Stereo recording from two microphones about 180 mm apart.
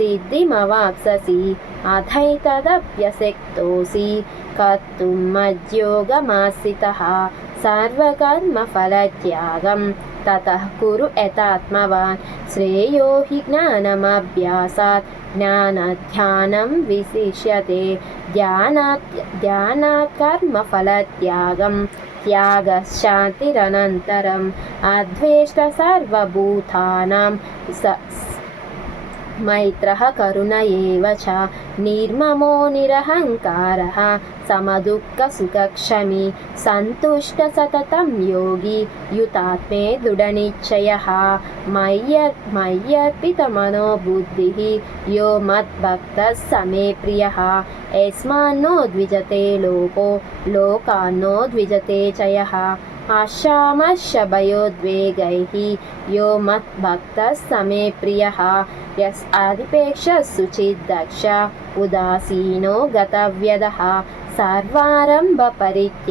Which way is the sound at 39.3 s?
30° left (ahead or behind).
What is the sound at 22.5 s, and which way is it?
Speech, 30° left (ahead or behind).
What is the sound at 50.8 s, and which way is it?
Speech, 30° left (ahead or behind).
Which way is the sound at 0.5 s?
30° left (ahead or behind).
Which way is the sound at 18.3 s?
30° left (ahead or behind).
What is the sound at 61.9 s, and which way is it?
Speech, 30° left (ahead or behind).